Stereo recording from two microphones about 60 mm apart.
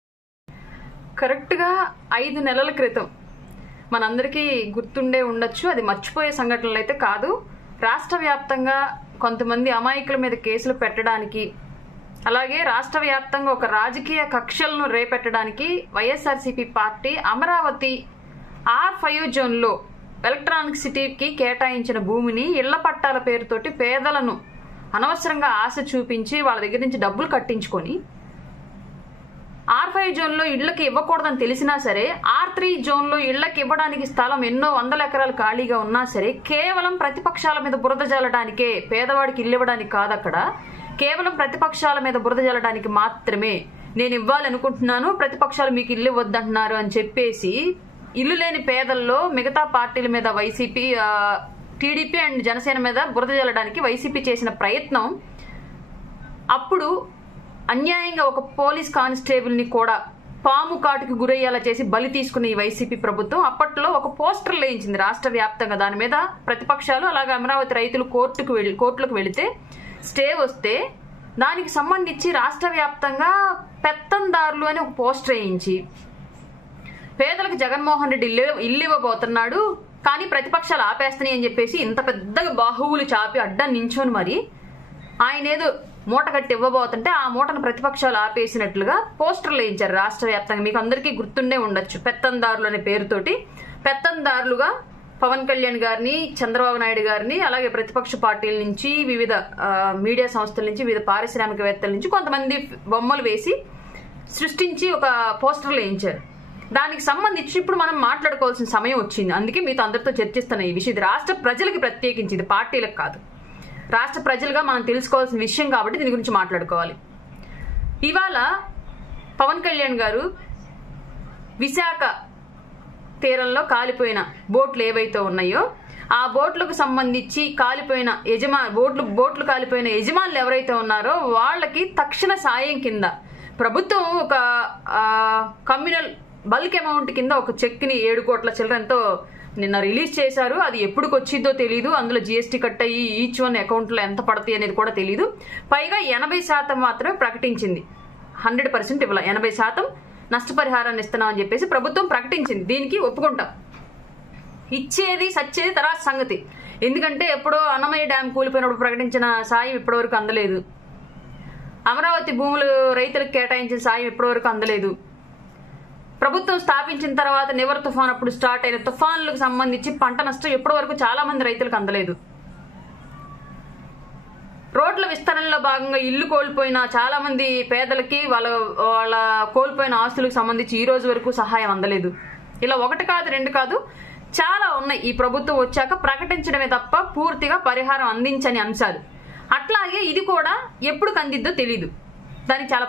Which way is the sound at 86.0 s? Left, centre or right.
Right.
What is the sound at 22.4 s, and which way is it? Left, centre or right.
A woman's voice, right.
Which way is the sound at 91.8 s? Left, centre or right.
Right.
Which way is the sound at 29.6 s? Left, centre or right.
Right.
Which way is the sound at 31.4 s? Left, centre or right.
Right.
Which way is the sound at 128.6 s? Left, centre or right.
Right.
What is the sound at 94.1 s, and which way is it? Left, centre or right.
A woman's voice, right.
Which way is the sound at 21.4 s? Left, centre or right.
Right.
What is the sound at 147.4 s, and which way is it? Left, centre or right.
A woman's voice, right.